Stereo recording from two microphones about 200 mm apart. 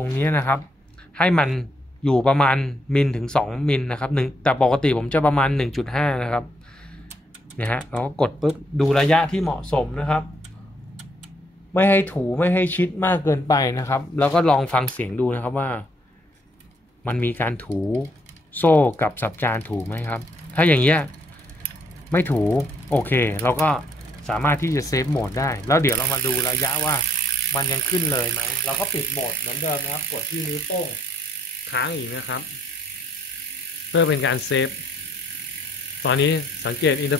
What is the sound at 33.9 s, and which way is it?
Speech, 70° left (ahead or behind).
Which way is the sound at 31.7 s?
60° left (ahead or behind).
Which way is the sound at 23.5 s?
Centre (ahead or behind).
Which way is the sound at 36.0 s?
65° left (ahead or behind).